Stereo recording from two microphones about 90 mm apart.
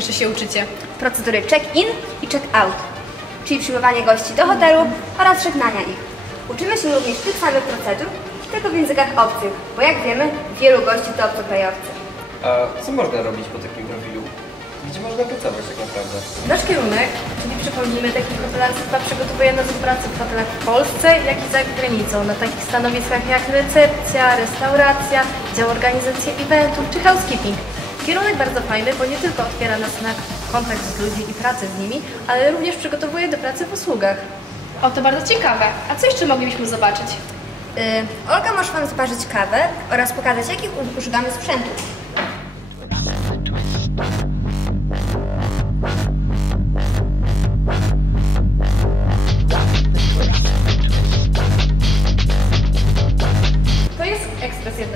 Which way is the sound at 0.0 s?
35° left (ahead or behind).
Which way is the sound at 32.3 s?
10° right (ahead or behind).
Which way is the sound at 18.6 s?
15° right (ahead or behind).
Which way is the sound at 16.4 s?
20° right (ahead or behind).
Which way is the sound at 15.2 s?
10° left (ahead or behind).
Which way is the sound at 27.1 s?
10° right (ahead or behind).